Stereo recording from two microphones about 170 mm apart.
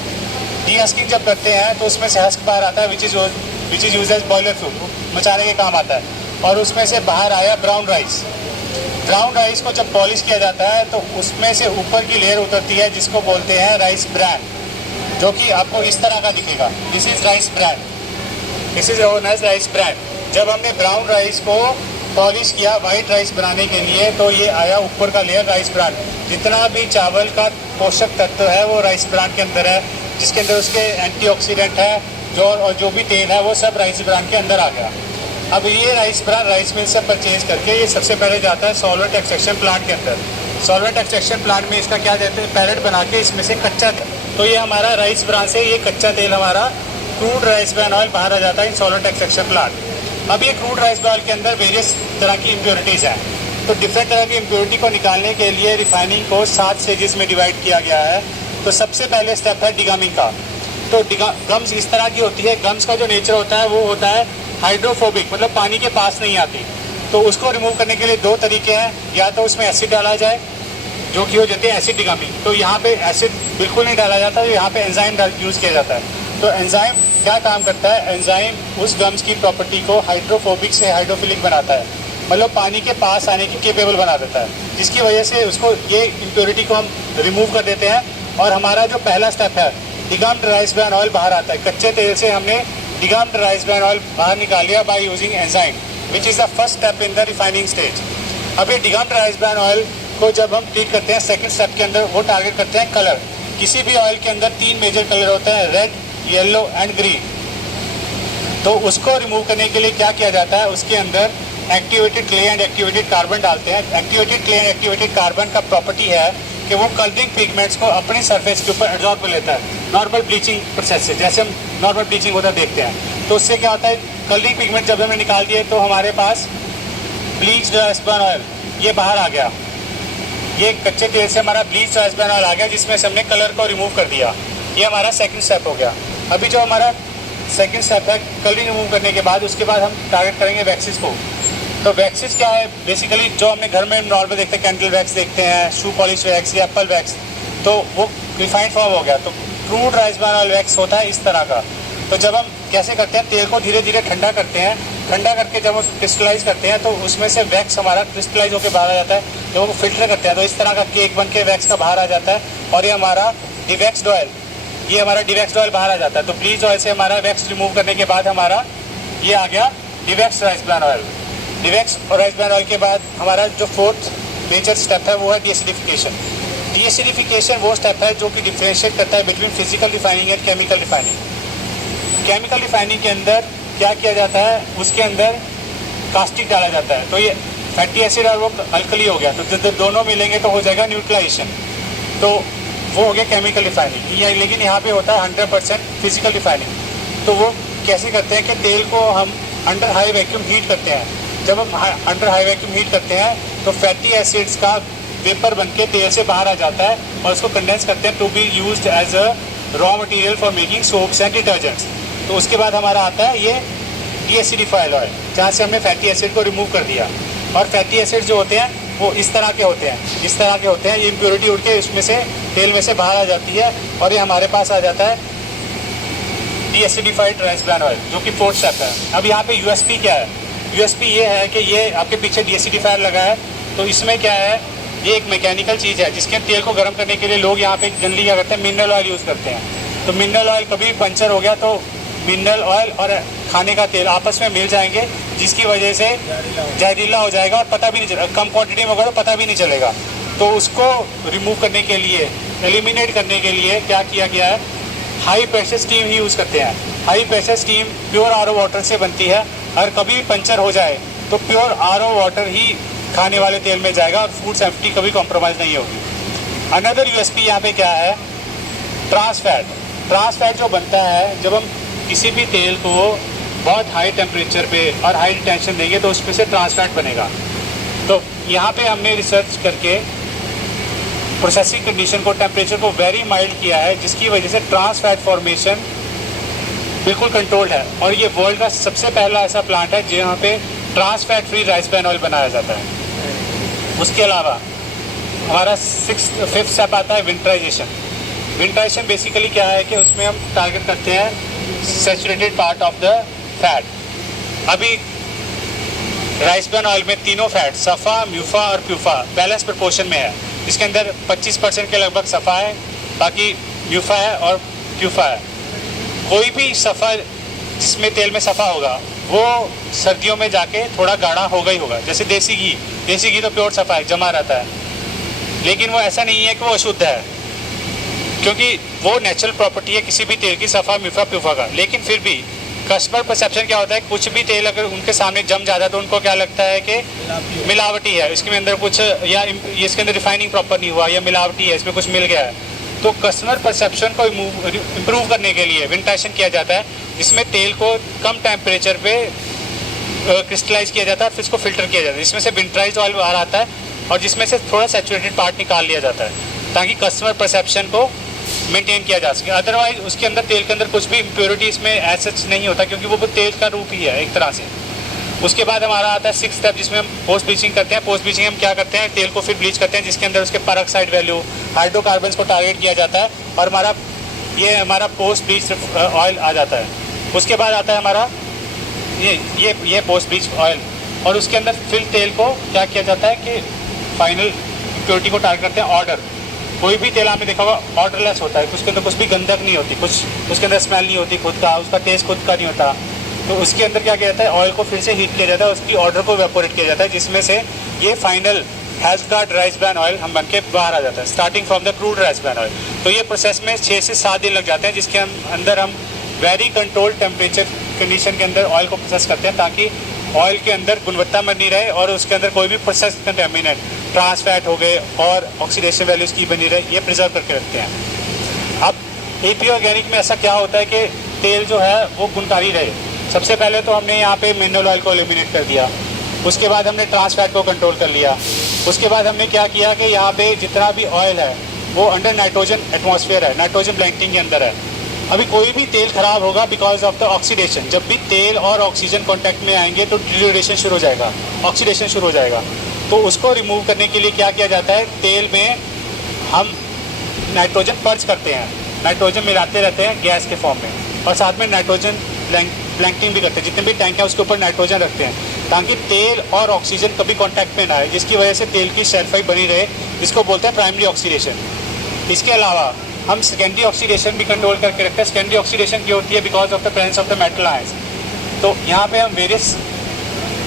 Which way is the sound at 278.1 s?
10° left (ahead or behind).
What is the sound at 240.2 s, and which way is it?
Speech, 15° left (ahead or behind).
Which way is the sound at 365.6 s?
5° left (ahead or behind).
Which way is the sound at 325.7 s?
Centre (ahead or behind).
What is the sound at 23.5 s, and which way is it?
Speech, 20° left (ahead or behind).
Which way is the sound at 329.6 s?
5° left (ahead or behind).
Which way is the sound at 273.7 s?
5° left (ahead or behind).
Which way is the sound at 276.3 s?
10° left (ahead or behind).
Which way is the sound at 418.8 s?
15° left (ahead or behind).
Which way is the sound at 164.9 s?
15° left (ahead or behind).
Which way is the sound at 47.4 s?
15° left (ahead or behind).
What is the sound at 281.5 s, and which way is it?
Speech, 15° left (ahead or behind).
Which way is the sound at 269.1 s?
15° left (ahead or behind).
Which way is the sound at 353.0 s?
5° left (ahead or behind).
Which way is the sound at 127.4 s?
15° left (ahead or behind).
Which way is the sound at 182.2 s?
15° left (ahead or behind).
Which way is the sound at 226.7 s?
15° left (ahead or behind).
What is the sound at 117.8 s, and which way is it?
Speech, 15° left (ahead or behind).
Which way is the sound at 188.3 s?
15° left (ahead or behind).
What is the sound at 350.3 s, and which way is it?
A man's voice, 5° left (ahead or behind).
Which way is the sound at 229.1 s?
15° left (ahead or behind).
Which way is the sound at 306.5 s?
5° right (ahead or behind).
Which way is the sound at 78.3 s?
30° left (ahead or behind).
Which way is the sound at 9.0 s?
20° left (ahead or behind).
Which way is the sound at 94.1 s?
20° left (ahead or behind).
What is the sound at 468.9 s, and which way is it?
Speech, 15° left (ahead or behind).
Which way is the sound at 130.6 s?
15° left (ahead or behind).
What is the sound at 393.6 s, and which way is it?
Speech, 15° left (ahead or behind).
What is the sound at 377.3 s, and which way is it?
Speech, 10° left (ahead or behind).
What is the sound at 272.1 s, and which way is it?
Speech, 10° left (ahead or behind).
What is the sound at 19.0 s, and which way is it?
Speech, 5° left (ahead or behind).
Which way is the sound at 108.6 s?
25° left (ahead or behind).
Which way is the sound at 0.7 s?
25° left (ahead or behind).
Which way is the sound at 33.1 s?
30° left (ahead or behind).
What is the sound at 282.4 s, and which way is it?
Speech, 15° left (ahead or behind).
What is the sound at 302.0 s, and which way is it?
Speech, centre (ahead or behind).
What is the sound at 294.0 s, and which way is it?
Speech, 10° left (ahead or behind).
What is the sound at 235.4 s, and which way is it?
Speech, centre (ahead or behind).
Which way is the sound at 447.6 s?
15° left (ahead or behind).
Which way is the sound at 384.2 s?
5° left (ahead or behind).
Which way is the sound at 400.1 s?
10° left (ahead or behind).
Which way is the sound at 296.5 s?
10° left (ahead or behind).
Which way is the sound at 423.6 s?
15° left (ahead or behind).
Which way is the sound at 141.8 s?
10° left (ahead or behind).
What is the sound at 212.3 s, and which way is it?
Speech, 15° left (ahead or behind).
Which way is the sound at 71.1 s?
10° left (ahead or behind).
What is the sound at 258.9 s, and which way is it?
Speech, 15° left (ahead or behind).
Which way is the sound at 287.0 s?
10° left (ahead or behind).